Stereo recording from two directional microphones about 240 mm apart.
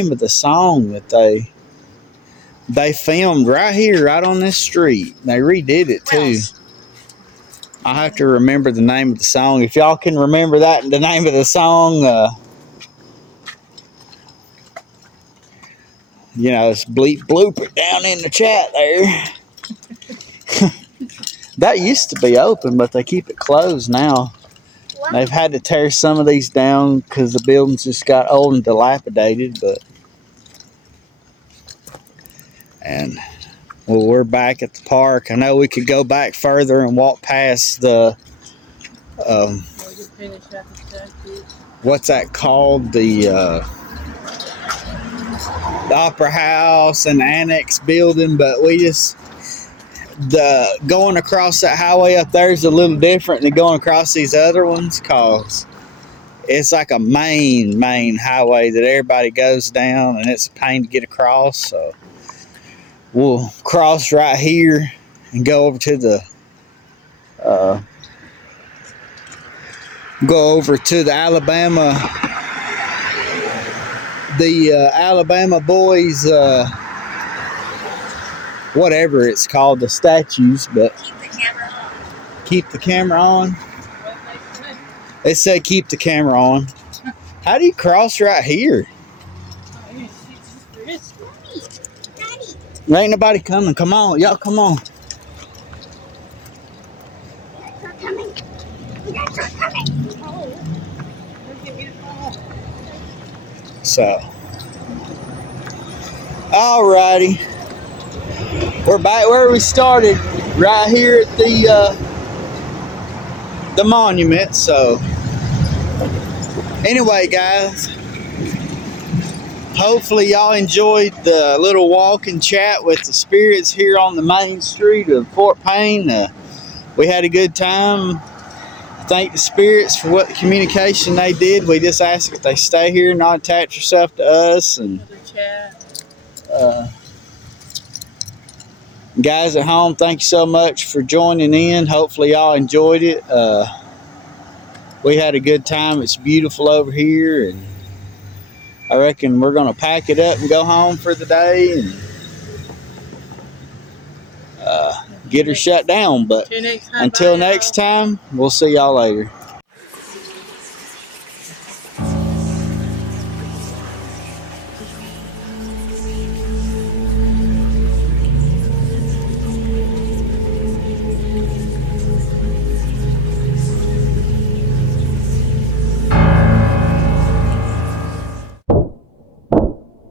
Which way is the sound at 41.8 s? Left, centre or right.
Left.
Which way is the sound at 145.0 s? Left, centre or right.
Left.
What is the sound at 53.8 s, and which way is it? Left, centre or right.
Speech, left.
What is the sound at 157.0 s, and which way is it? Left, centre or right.
Speech, left.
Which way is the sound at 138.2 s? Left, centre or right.
Left.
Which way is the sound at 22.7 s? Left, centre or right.
Centre.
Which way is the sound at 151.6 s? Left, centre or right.
Left.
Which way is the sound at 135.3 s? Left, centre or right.
Left.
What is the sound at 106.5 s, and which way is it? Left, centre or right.
Speech, left.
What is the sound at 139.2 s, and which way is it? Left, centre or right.
Speech, left.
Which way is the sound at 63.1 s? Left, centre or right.
Left.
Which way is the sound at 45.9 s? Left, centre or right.
Left.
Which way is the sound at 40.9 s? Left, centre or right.
Left.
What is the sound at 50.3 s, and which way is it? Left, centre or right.
Speech, left.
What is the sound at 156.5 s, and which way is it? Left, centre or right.
Speech, left.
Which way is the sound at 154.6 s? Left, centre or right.
Left.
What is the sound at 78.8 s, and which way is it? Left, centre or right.
Speech, left.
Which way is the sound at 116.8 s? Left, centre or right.
Left.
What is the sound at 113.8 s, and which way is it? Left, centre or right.
Speech, left.